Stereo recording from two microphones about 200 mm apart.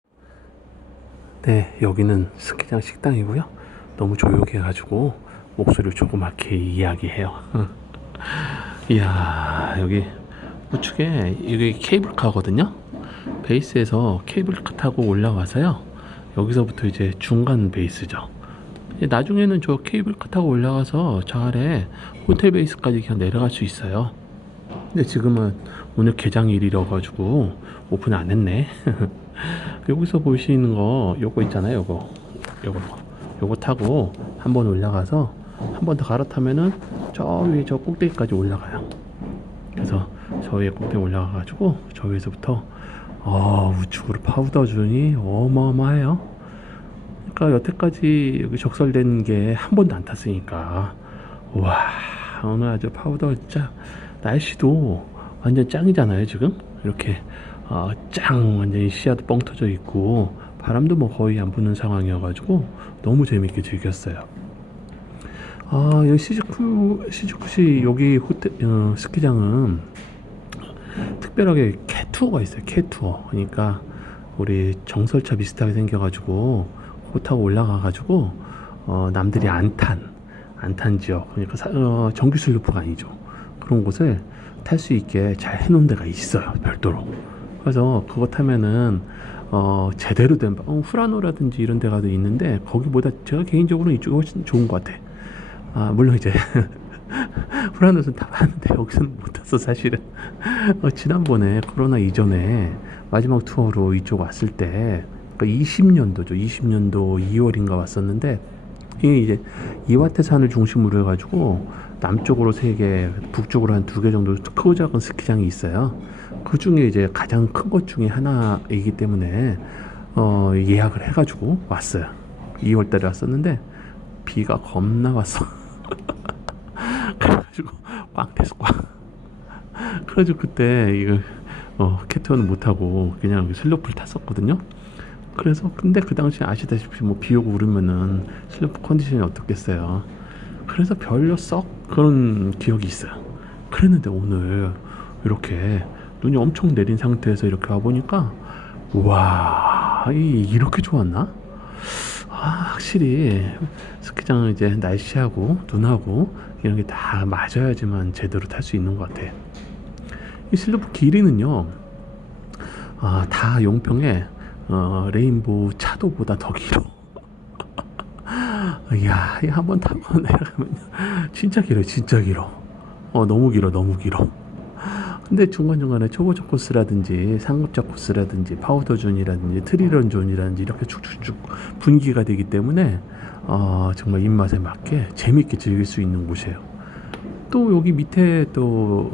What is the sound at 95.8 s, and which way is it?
Speech, 15° left (ahead or behind).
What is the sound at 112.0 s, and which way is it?
Speech, 20° left (ahead or behind).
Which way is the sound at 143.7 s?
15° left (ahead or behind).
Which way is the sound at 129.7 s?
20° left (ahead or behind).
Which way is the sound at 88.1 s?
15° left (ahead or behind).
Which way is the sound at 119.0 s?
20° left (ahead or behind).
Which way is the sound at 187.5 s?
15° left (ahead or behind).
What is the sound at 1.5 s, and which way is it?
A man's voice, 15° left (ahead or behind).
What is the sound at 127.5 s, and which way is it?
Speech, 30° left (ahead or behind).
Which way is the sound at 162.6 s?
20° left (ahead or behind).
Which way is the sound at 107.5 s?
20° left (ahead or behind).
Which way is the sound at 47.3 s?
10° left (ahead or behind).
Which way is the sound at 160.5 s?
20° left (ahead or behind).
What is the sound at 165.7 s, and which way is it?
Speech, 20° left (ahead or behind).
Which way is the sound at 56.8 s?
10° left (ahead or behind).